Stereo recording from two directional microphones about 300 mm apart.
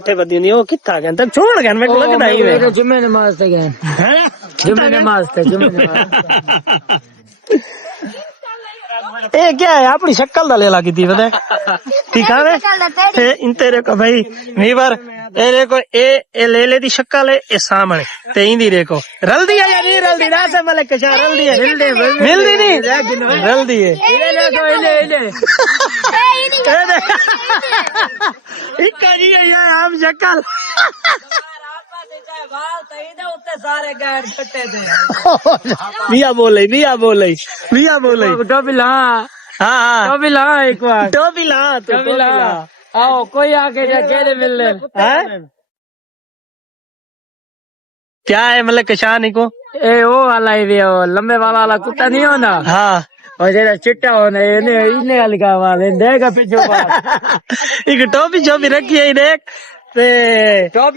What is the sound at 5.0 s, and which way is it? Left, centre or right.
Speech, centre.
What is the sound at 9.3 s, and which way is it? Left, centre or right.
Speech, centre.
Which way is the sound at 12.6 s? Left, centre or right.
Centre.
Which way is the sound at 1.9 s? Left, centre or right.
Left.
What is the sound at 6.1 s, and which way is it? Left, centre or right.
A man's voice, right.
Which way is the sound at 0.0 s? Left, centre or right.
Centre.